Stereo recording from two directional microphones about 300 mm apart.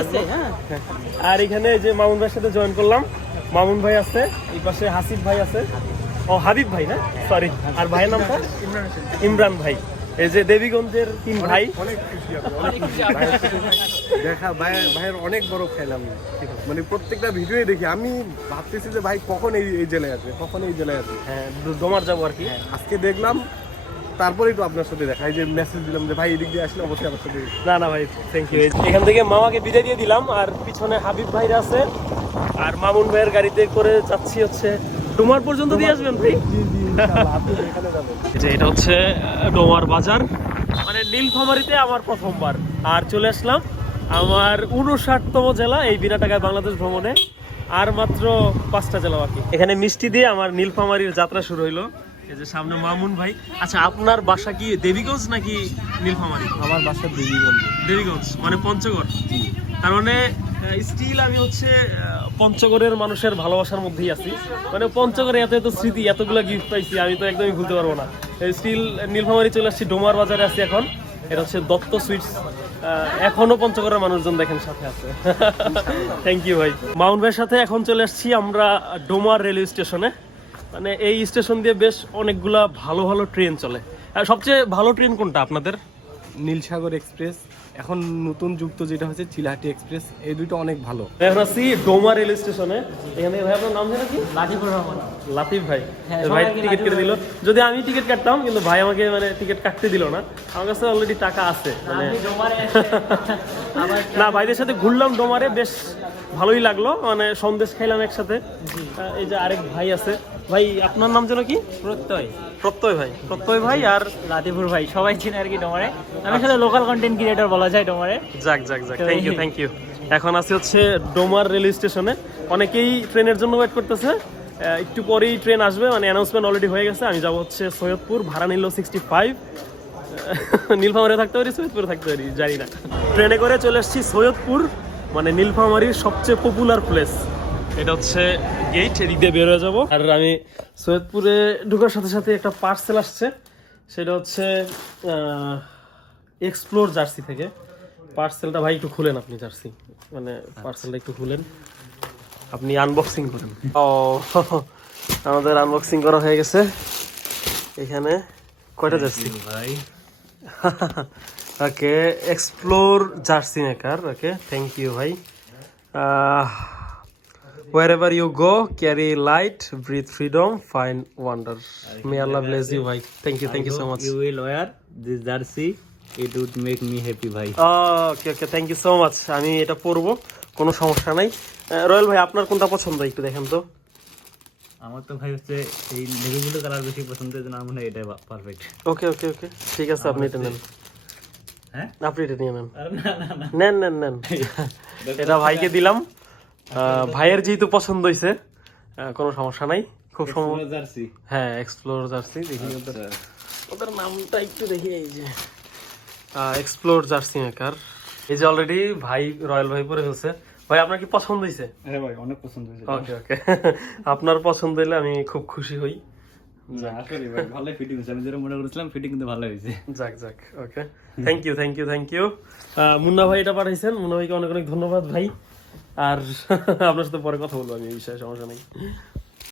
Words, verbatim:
আর এখানে যে মামুন ভাইয়ের সাথে জয়েন করলাম, মামুন ভাই আছে, এই পাশে হাসিফ ভাই আছে, ও হাবিব ভাই না সরি, আর ভাইয়ের নামটা ইমরান ভাই। এই যে দেবীগঞ্জের তিন ভাই, অনেক খুশি দেখা ভাইয়ের অনেক বড় ফ্যান আমি, মানে প্রত্যেকটা ভিডিওই দেখি। আমি ভাবতেছি যে ভাই কখন এই এই জেলায় আসবে, কখন এই জেলায় আসবে। হ্যাঁ দোমার যাবো আর কি, আজকে দেখলাম, তারপরেই তো আপনার সাথে দেখা, এই যে মেসেজ দিলাম যে ভাই এদিক দিয়ে আসলে অবশ্যই আমার সাথে। না না ভাই থ্যাংক ইউ। এখান থেকে মামাকে বিদায় দিয়ে দিলাম, আর পিছনে হাবিব ভাইরা আছে, আর মামুন ভাইয়ের গাড়িতে করে যাচ্ছি হচ্ছে ডোমার পর্যন্ত দিয়ে আসবেন ভাই। এটা হচ্ছে ডোমার বাজার, মানে নীলফামারীতে আমার প্রথমবার, আর চলে আসলাম আমার উনষাটতম জেলা এই বিনা টাকায় বাংলাদেশ ভ্রমণে, আর মাত্র পাঁচটা জেলা বাকি। এখানে মিষ্টি দিয়ে আমার নীলফামারীর যাত্রা শুরু হইলো। এই যে সামনে মামুন ভাই। আচ্ছা আপনার বাসা কি দেবীগঞ্জ নাকি নীলফামারী? আমার বাসা দেবীগঞ্জ। দেবীগঞ্জ মানে পঞ্চগড়। তার মানে স্টিল আমি হচ্ছে পঞ্চগড়ের মানুষের ভালোবাসার মধ্যেই আছি, মানে পঞ্চগড়ে এত এত স্মৃতি, এতগুলো গিফট পাইছি, আমি তো একদমই ভুলতে পারবো না। স্টিল নীলফামারী চলে আসছি, ডোমার বাজারে আছি এখন। এটা হচ্ছে দত্ত সুইটস, এখনো পঞ্চগড়ের মানুষজন দেখেন সাথে আছে। থ্যাংক ইউ ভাই। মামুন ভাইয়ের সাথে এখন চলে আসছি আমরা ডোমার রেলওয়ে স্টেশনে। মানে এই স্টেশন দিয়ে বেশ অনেকগুলা ভালো ভালো ট্রেন চলে। সবচেয়ে ভালো ট্রেন কোনটা আপনাদের? নীলসাগর এক্সপ্রেস, এখন নতুন যুক্ত যেটা হচ্ছে চিলাহাটি এক্সপ্রেস, এই দুইটা অনেক ভালো। এখন আছি ডোমা রেল স্টেশনে। এখানে ভাই আপনার নাম জানা কি? লাতিফুর রহমান। লাতিফ ভাই, ভাই টিকিট কেটে দিল। যদি আমি টিকিট কাটতাম, কিন্তু ভাই আমাকে মানে টিকিট কাটতে দিল না, আমার কাছে অলরেডি টাকা আছে। মানে না ভাইদের সাথে ঘুরলাম ডোমারে, বেশ ভালোই লাগলো, মানে সন্দেশ খাইলাম একসাথে। এই যে আরেক ভাই আছে, ভাই আপনার নাম যেন কি? প্রত্যয়। প্রত্যয় ভাই, প্রত্যয় ভাই আর লাতিফুর ভাই, সবাই চিনে আর কি ডোমারে। আমি আসলে লোকাল কন্টেন্ট ক্রিয়েটর বলা যায় ডোমারে। যাক যাক যাক, থ্যাংক ইউ থ্যাংক ইউ। এখন আছি হচ্ছে ডোমার রেলওয়ে স্টেশনে, অনেকেই ট্রেনের জন্য ওয়েট করতেছে, একটু পরেই ট্রেন আসবে, মানে অ্যানাউন্সমেন্ট অলরেডি হয়ে গেছে। আমি যাবো হচ্ছে সৈয়দপুর, ভাড়া নিল সিক্সটি ফাইভ। নীলফামারী থাকতে পারি, সৈয়দপুরে থাকতে পারি, জানি না। ট্রেনে করে চলে এসেছি সৈয়দপুর, মানে নীলফামারীর সবচেয়ে পপুলার প্লেস। এটা হচ্ছে গেট, এদিক দিয়ে বের হয়ে যাবো। আর আমি সৈয়দপুরে ঢোকার সাথে সাথে একটা পার্সেল আসছে, সেটা হচ্ছে এক্সপ্লোর জার্সি থেকে। পার্সেলটা ভাই একটু খুলেন আপনি, জার্সি মানে পার্সেলটা একটু খুলেন, আপনি আনবক্সিং করেন। ও আমাদের আনবক্সিং করা হয়ে গেছে। এখানে কয়টা জার্সি ভাই? ওকে, explore jersey maker. Okay, thank you ভাই। Wherever you go, carry light, breathe freedom, find wonder. May Allah bless you, bhai. Thank you, thank you so much. You will wear this jersey. It would make me happy, bhai. Oh, okay, okay. Thank you so much. আমি এটা পরবো, কোনো সমস্যা নাই। Royal ভাই, আপনার কোনটা পছন্দ একটু দেখেন তো। আমার তো ভাই হচ্ছে এই নেভি ব্লু কালার বেশি পছন্দ, এর জন্য আমার মনে হয় এটা পারফেক্ট। ওকে ওকে ওকে, ঠিক আছে, আপনি এটা নেন। হ্যাঁ, আপনি এটা নিয়ে নেন। না না না, নেন নেন নেন। এটা ভাইকে দিলাম, ভাইয়ের যেহেতু পছন্দ হয়েছে, কোনো সমস্যা নাই। খুব সময় জার্সি, হ্যাঁ এক্সপ্লোর জার্সি। দেখি ওদের নামটা একটু দেখি, এই যে এক্সপ্লোর জার্সি মেকার। এই যে অলরেডি ভাই রয়্যাল ভাই পরে ফেলছে। ভাই আপনার কি পছন্দ হয়েছে? হ্যাঁ ভাই, অনেক পছন্দ হয়েছে। ওকে ওকে, আপনার পছন্দ হলে আমি খুব খুশি হই। আসলে ভাই ভালোই ফিটিং হয়েছে, আমি যেটা মনে করেছিলাম ফিটিং কিন্তু ভালো হয়েছে। যাক যাক, ওকে, thank you thank you thank you. Munna ভাই এটা পাঠাইছেন, মুন্না ভাইকে অনেক অনেক ধন্যবাদ ভাই। আর আপনার সাথে পরে কথা বলবো আমি এই বিষয়ে, সমস্যা নেই।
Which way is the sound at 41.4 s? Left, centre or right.
Centre.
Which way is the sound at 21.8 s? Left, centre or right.
Centre.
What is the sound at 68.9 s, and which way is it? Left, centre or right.
A man's voice, centre.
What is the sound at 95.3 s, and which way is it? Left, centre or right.
A man's voice, centre.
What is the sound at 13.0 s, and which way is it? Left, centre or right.
Speech, left.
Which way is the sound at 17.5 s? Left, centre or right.
Centre.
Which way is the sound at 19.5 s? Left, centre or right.
Centre.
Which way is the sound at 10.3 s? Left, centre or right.
Centre.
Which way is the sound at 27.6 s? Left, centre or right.
Centre.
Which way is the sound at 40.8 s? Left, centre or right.
Centre.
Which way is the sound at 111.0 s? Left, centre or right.
Centre.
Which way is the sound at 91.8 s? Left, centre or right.
Centre.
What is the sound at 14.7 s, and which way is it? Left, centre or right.
Speech, centre.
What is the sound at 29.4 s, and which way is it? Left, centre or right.
Speech, centre.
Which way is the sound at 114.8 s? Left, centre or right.
Centre.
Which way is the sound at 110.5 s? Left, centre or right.
Left.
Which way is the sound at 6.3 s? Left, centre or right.
Centre.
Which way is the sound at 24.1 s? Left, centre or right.
Centre.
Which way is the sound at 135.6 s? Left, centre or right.
Centre.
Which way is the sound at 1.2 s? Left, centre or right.
Centre.